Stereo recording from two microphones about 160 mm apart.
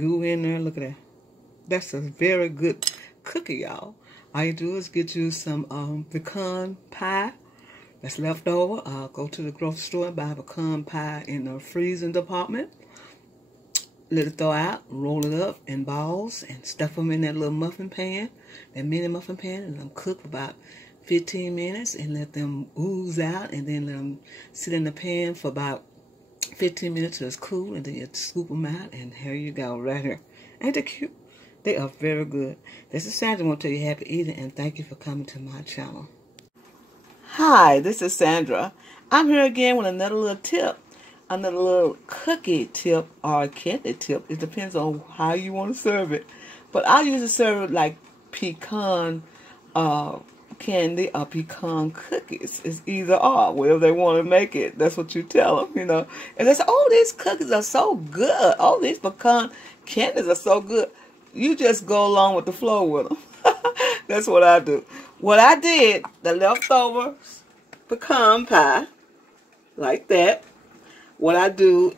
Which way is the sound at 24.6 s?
20° left (ahead or behind).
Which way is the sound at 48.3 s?
10° left (ahead or behind).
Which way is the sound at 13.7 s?
15° left (ahead or behind).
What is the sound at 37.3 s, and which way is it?
Speech, 5° left (ahead or behind).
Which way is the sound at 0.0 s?
15° left (ahead or behind).